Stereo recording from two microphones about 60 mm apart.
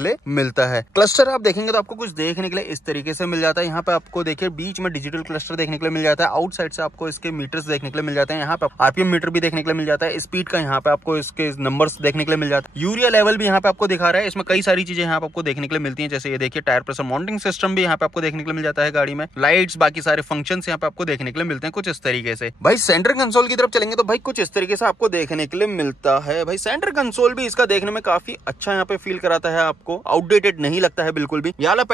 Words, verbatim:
मिलता है। क्लस्टर आप देखेंगे तो आपको कुछ देखने के लिए इस तरीके से मिल जाता है। यहाँ पे आपको देखिए बीच में डिजिटल क्लस्टर देखने के लिए मिल जाता है। आउटसाइड से आपको इसके मीटर्स देखने के लिए मिल जाते हैं। यहाँ पे आरपीएम मीटर भी देखने के लिए मिल जाता है। स्पीड का यहाँ पे आपको इसके नंबर्स देखने के लिए मिल जाता है। यूरिया लेवल भी यहाँ पे आपको दिखा रहा है। इसमें कई सारी चीजें यहाँ पे आपको देखने के लिए मिलती है, जैसे ये देखिए टायर प्रेशर मॉनिटरिंग सिस्टम भी यहाँ पे आपको देखने के लिए मिल जाता है गाड़ी में। लाइट्स, बाकी सारे फंक्शंस यहाँ पे आपको देखने के लिए मिलते हैं कुछ इस तरीके से। भाई सेंटर कंसोल की तरफ चलेंगे तो भाई कुछ इस तरीके से आपको देखने के लिए मिलता है। भाई सेंटर कंसोल भी इसका देखने में काफी अच्छा यहाँ पे फील कराता है, आपको आउटडेटेड नहीं लगता है बिल्कुल भी।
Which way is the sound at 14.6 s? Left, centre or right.
Centre.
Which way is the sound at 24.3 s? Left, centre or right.
Left.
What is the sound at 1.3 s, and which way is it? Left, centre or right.
Speech, left.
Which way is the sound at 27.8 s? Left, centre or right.
Left.